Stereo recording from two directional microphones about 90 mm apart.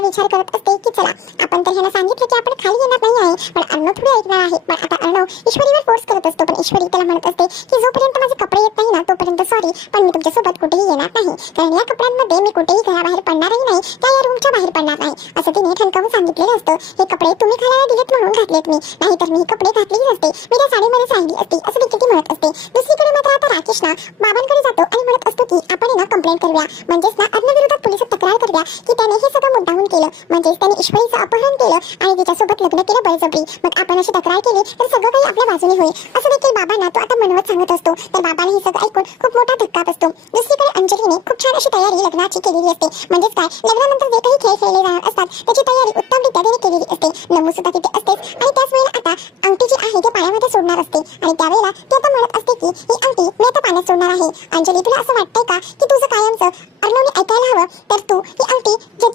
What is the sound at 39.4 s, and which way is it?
Speech, 45° left (ahead or behind).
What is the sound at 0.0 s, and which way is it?
Speech, 40° left (ahead or behind).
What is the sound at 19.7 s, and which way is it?
Speech, 45° left (ahead or behind).